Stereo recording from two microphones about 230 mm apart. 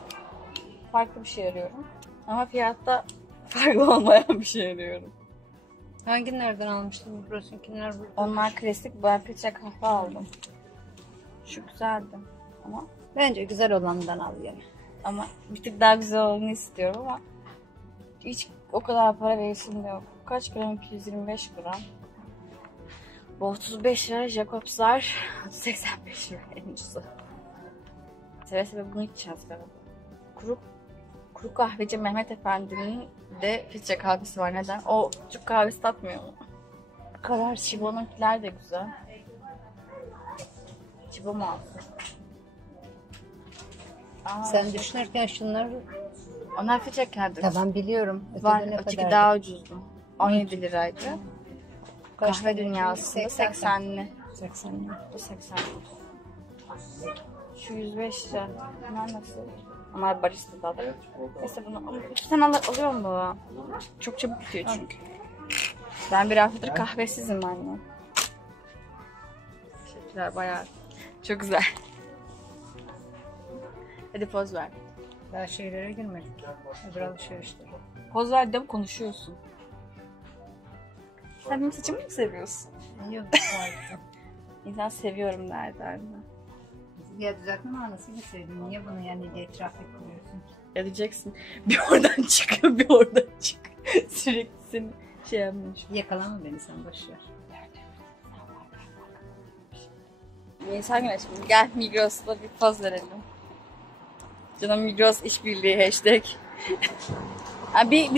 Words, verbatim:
Farklı bir şey arıyorum. Ama fiyatta farklı olmayan bir şey arıyorum. Hangi nereden almıştın? Burasınkiler burada. Onlar klasik. Ben filtre kahve aldım. Şu güzeldi. Ama bence güzel olanından al yani. Ama bir tık daha güzel olanı istiyorum ama hiç o kadar para verirsin de yok. Kaç gram? iki yüz yirmi beş gram. Bu otuz beş lira. Jacobs'lar seksen beş lira en ucuzu. Seve seve bunu içeceğiz galiba. Kuru, kuru kahveci Mehmet Efendi'nin de filtre kahvesi var. Neden? O Türk kahvesi tatmıyor mu? Karar Çibo'nunkiler de güzel. Çibo mu alsın? Aa, sen çok... düşünürken şunları... Onlar filtre kahvesi. Tamam biliyorum. Var. Öteki daha ucuzdu. on yedi liraydı. Kahve dünyasında seksenli. seksenli. Bu seksenli. Şu yüz beş lira. Bunlar nasıl? Ama barista da. Neyse bunu sen al alıyor mu baba? Çok çabuk bitiyor çünkü. Ben bir haftadır kahvesizim anne. Teşekkürler bayağı. Çok güzel. Hadi poz ver. Daha şeylere girmedik. Öbür alışverişleri. Poz ver de mi konuşuyorsun? Sen benim saçımı mı seviyorsun? Yok. İnsan seviyorum nereden? Ya düzeltme manasıyla söyledim. Niye bunu yani diye etraf ettiriyorsun ki? Ya diyeceksin. Bir oradan çıkıyor, bir oradan çıkıyor. Sürekli seni şey yapmış. Yakalama beni sen, boşver. Nisan Güneş, gel Migros'ta bir poz verelim. Canım Migros işbirliği hashtag. bir,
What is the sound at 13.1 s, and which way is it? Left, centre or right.
A woman's voice, right.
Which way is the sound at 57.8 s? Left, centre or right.
Centre.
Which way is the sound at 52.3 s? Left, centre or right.
Centre.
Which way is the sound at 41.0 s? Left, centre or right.
Centre.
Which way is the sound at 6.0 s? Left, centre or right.
Right.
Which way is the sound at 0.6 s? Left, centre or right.
Centre.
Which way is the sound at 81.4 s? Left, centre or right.
Centre.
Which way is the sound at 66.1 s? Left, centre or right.
Centre.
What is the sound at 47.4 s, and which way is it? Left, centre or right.
Speech, centre.